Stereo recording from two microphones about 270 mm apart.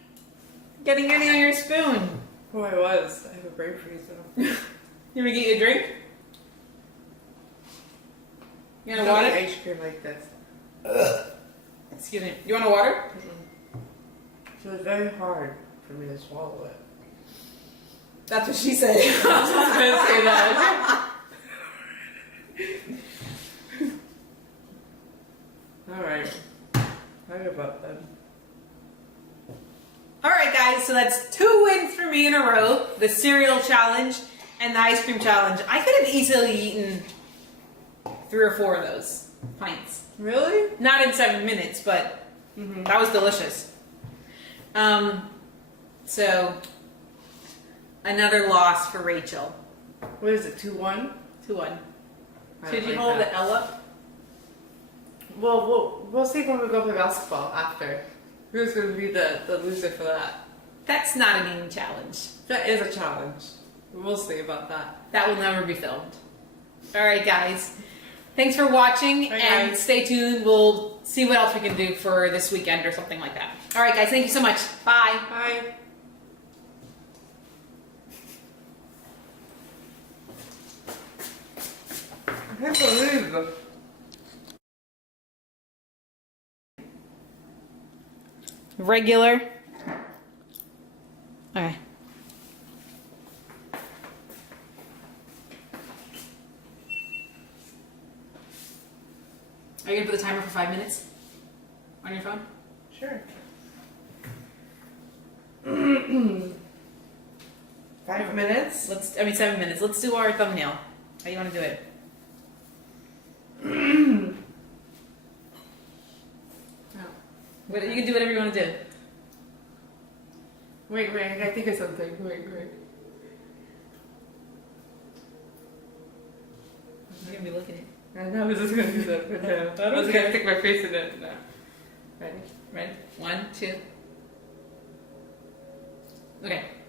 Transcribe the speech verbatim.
Getting getting on your spoon. Oh, I was. I have a brain freeze though. You want to get you a drink? You want a water? Ice cream like this. Ugh. Excuse me. You want a water? Mm-hmm. So it's very hard for me to swallow it. That's what she said. I was going to say that. Alright. Sorry about that. Alright guys, so that's two wins for me in a row. The cereal challenge and the ice cream challenge. I could have easily eaten three or four of those pints. Really? Not in seven minutes, but mm-hmm. that was delicious. Um, so, another loss for Rachel. What is it, two one? two one. Should you hold the L up? Well, we'll we'll see when we go play basketball after. Who's going to be the, the loser for that? That's not an eating challenge. That is a challenge. We'll see about that. That will never be filmed. Alright guys. Thanks for watching Bye, and guys. Stay tuned. We'll see what else we can do for this weekend or something like that. Alright guys, thank you so much. Bye. Bye. I can't believe regular. Okay. Are you gonna put the timer for five minutes on your phone? Sure. Five minutes? Let's. I mean, seven minutes. Let's do our thumbnail. How do you want to do it? But you can do whatever you want to do. Wait, wait, I gotta think of something. Wait, wait. You're gonna be looking at it. I know, I was just gonna do that, but no. I was gonna stick my face in it. No. Ready? Ready? One, two. Okay.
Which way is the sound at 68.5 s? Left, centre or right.
Centre.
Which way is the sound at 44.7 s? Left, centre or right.
Centre.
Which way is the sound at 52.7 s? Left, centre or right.
Centre.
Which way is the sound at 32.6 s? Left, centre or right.
Right.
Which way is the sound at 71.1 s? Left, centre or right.
Centre.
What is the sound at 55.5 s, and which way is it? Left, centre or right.
A man's voice, right.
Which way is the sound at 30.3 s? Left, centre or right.
Centre.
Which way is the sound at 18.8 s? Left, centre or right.
Centre.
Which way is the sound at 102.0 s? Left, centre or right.
Centre.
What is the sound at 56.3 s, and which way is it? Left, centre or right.
Speech, centre.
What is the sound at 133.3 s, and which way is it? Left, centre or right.
A man's voice, centre.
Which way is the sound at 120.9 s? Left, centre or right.
Centre.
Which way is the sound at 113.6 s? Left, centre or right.
Centre.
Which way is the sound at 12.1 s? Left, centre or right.
Centre.